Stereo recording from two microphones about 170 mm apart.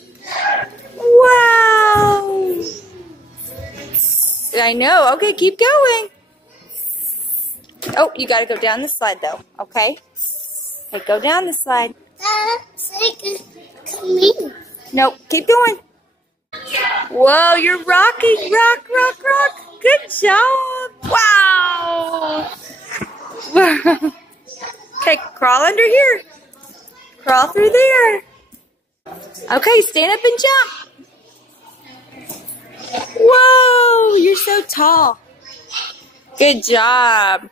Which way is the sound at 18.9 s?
10° left (ahead or behind).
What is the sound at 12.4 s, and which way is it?
Child singing, 10° left (ahead or behind).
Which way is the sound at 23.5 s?
10° left (ahead or behind).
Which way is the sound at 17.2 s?
10° left (ahead or behind).